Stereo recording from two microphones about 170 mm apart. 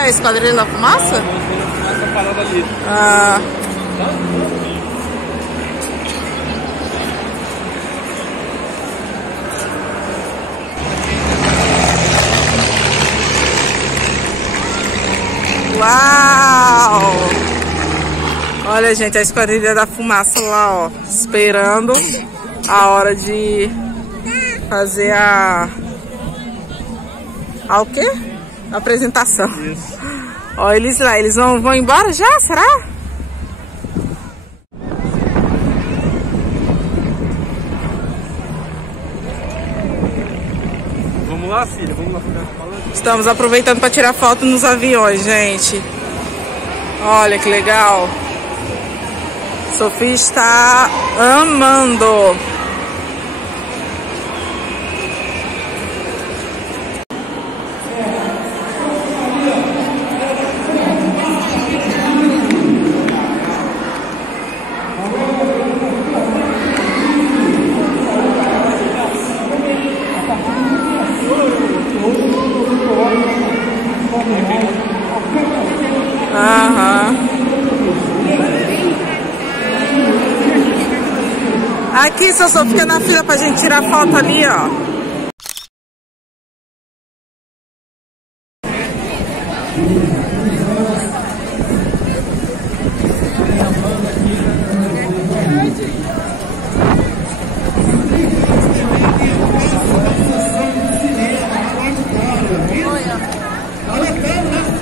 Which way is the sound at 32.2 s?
10° left (ahead or behind).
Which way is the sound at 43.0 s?
10° right (ahead or behind).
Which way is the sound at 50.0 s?
15° left (ahead or behind).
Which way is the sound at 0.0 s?
25° left (ahead or behind).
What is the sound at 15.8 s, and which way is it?
Vehicle, 15° left (ahead or behind).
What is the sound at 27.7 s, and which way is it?
Speech, 15° left (ahead or behind).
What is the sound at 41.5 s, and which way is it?
Vehicle, 15° right (ahead or behind).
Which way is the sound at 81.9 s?
15° left (ahead or behind).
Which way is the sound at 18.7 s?
Centre (ahead or behind).